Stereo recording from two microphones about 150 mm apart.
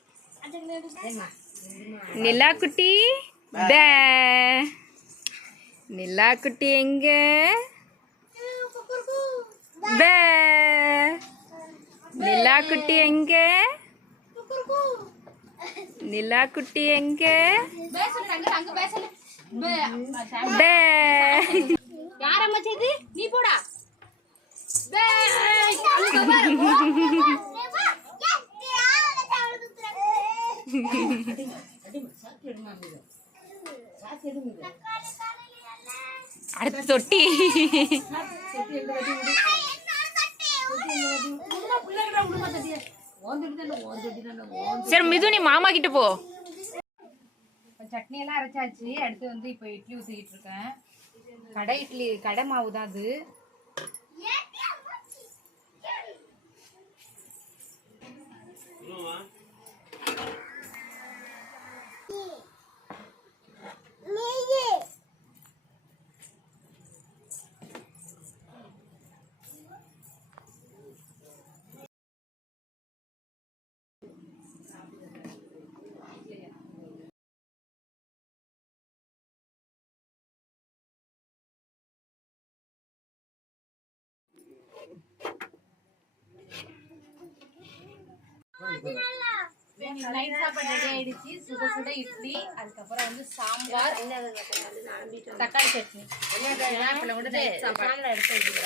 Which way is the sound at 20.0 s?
15° right (ahead or behind).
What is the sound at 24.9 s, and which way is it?
Speech, 25° left (ahead or behind).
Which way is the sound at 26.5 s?
Centre (ahead or behind).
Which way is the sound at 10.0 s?
20° right (ahead or behind).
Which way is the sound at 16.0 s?
15° right (ahead or behind).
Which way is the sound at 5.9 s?
25° right (ahead or behind).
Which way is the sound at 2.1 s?
10° right (ahead or behind).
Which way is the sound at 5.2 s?
35° right (ahead or behind).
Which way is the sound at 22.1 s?
40° left (ahead or behind).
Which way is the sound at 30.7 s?
Centre (ahead or behind).